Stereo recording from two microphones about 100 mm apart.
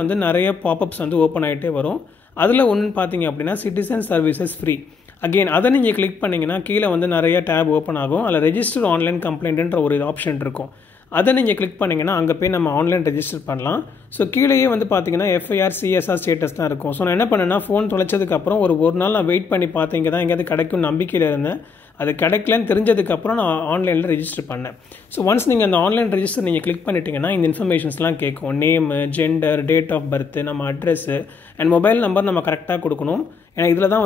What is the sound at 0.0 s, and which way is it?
Speech, 15° left (ahead or behind).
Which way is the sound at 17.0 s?
25° left (ahead or behind).